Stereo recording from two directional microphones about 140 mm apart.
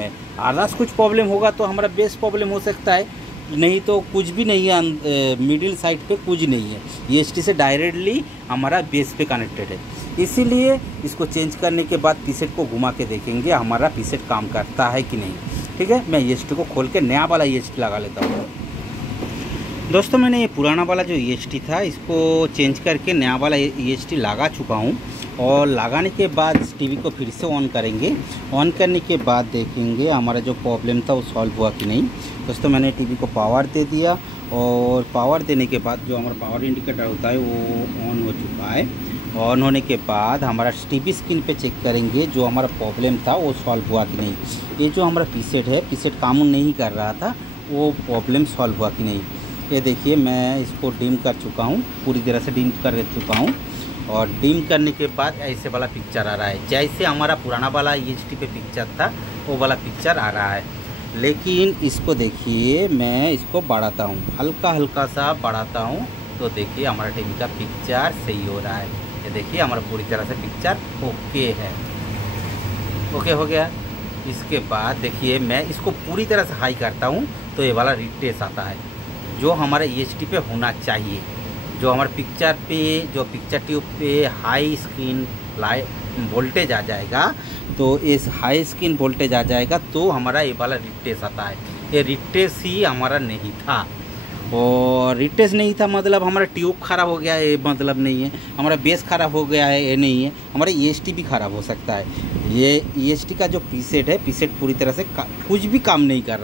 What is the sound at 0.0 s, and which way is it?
Speech, 15° right (ahead or behind).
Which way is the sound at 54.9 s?
15° right (ahead or behind).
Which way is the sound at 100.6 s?
25° right (ahead or behind).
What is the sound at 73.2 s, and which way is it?
Speech, 15° right (ahead or behind).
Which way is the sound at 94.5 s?
35° right (ahead or behind).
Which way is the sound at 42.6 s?
40° right (ahead or behind).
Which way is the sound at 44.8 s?
30° right (ahead or behind).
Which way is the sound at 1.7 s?
30° right (ahead or behind).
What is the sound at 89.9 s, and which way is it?
Speech, 30° right (ahead or behind).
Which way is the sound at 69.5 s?
15° right (ahead or behind).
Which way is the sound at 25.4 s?
20° right (ahead or behind).